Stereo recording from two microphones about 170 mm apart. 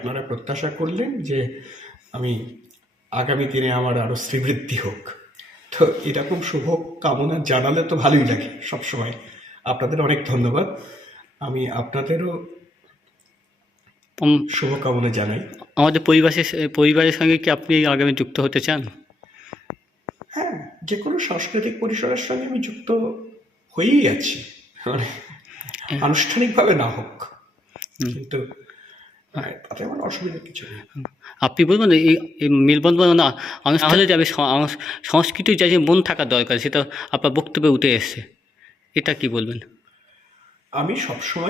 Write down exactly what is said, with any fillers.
আপনারা প্রত্যাশা করলেন যে আমি আগামী দিনে আমার আরও শ্রীবৃদ্ধি হোক। তো এরকম শুভ কামনা জানালে তো ভালোই লাগে সবসময়। আপনাদের অনেক ধন্যবাদ। আমি আপনাদেরও শুভকামনা জানাই। আমাদের পরিবারের পরিবারের সঙ্গে কি আপনি আগামী যুক্ত হতে চান? হ্যাঁ, যে কোনো সাংস্কৃতিক পরিসরের সঙ্গে আমি যুক্ত হয়েই আছি, মানে আনুষ্ঠানিকভাবে না হোক, কিন্তু তাতে আমার অসুবিধা কিছু নেই। আপনি বলবেন এই মেলবন্ধন অনুষ্ঠানে যাবে সংস্কৃতির যা যে মন থাকা দরকার, সেটা আপনার বক্তব্যে উঠে এসছে, এটা কি বলবেন? আমি সবসময়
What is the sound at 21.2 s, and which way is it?
A man's voice, 45° right (ahead or behind).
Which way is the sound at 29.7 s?
45° right (ahead or behind).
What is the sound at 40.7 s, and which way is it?
A man's voice, 45° right (ahead or behind).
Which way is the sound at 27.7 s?
5° right (ahead or behind).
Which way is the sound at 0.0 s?
40° right (ahead or behind).